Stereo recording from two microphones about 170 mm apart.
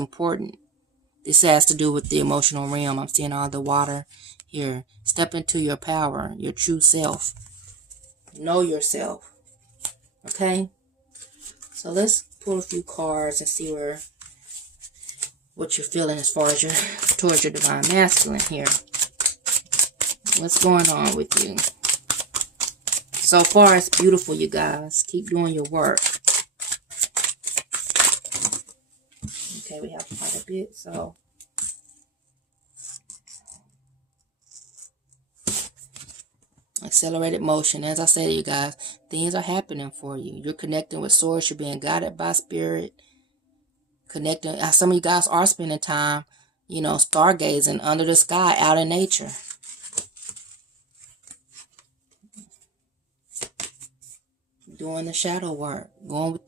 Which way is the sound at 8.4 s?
40° right (ahead or behind).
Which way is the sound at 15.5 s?
35° right (ahead or behind).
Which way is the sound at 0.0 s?
25° right (ahead or behind).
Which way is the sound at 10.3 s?
40° right (ahead or behind).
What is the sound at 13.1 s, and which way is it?
Speech, 40° right (ahead or behind).